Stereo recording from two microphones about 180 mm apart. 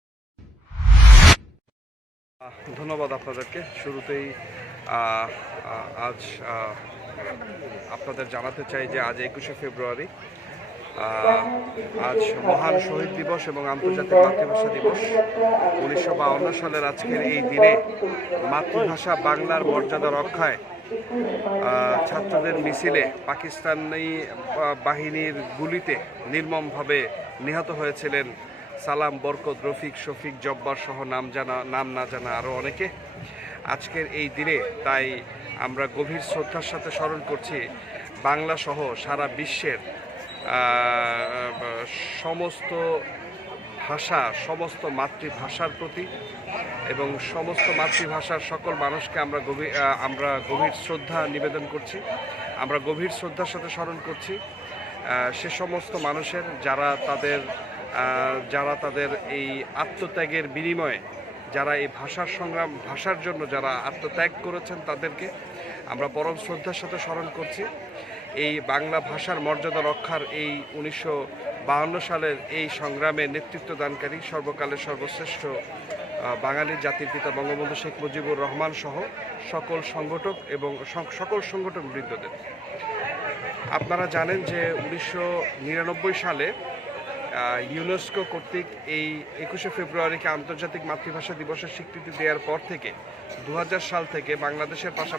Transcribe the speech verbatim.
ধন্যবাদ আপনাদেরকে। শুরুতেই আজ আপনাদের জানাতে চাই যে আজ একুশে ফেব্রুয়ারি, আজ মহান শহীদ দিবস এবং আন্তর্জাতিক মাতৃভাষা দিবস। উনিশশো বাউন্ন সালের আজকের এই দিনে মাতৃভাষা বাংলার মর্যাদা রক্ষায় ছাত্রদের মিছিলে পাকিস্তানি বাহিনীর গুলিতে নির্মমভাবে নিহত হয়েছিলেন সালাম, বরকত, রফিক, শফিক, জব্বার সহ নাম জানা নাম না জানা আরও অনেকে। আজকের এই দিনে তাই আমরা গভীর শ্রদ্ধার সাথে স্মরণ করছি বাংলা সহ সারা বিশ্বের সমস্ত ভাষা, সমস্ত মাতৃভাষার প্রতি এবং সমস্ত মাতৃভাষার সকল মানুষকে আমরা গভীর আমরা গভীর শ্রদ্ধা নিবেদন করছি। আমরা গভীর শ্রদ্ধার সাথে স্মরণ করছি সে সমস্ত মানুষের যারা তাদের যারা তাদের এই আত্মত্যাগের বিনিময়ে যারা এই ভাষার সংগ্রাম ভাষার জন্য যারা আত্মত্যাগ করেছেন তাদেরকে আমরা পরম শ্রদ্ধার সাথে স্মরণ করছি। এই বাংলা ভাষার মর্যাদা রক্ষার এই উনিশশো বাহান্ন সালের এই সংগ্রামে নেতৃত্ব দানকারী সর্বকালের সর্বশ্রেষ্ঠ বাঙালি জাতির পিতা বঙ্গবন্ধু শেখ মুজিবুর রহমান সহ সকল সংগঠক এবং সকল সংগঠন বৃন্দদের। আপনারা জানেন যে উনিশশো নিরানব্বই সালে ইউনেস্কো কর্তৃক এই একুশে ফেব্রুয়ারিকে আন্তর্জাতিক মাতৃভাষা দিবসের স্বীকৃতি দেওয়ার পর থেকে দু হাজার সাল থেকে বাংলাদেশের পাশাপাশি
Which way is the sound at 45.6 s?
Centre (ahead or behind).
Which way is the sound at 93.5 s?
Centre (ahead or behind).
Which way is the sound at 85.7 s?
Centre (ahead or behind).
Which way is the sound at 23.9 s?
10° left (ahead or behind).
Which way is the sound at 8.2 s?
Centre (ahead or behind).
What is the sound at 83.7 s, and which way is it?
A man's voice, centre (ahead or behind).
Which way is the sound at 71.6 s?
Centre (ahead or behind).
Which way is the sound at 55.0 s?
Centre (ahead or behind).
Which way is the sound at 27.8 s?
5° left (ahead or behind).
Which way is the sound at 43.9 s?
10° right (ahead or behind).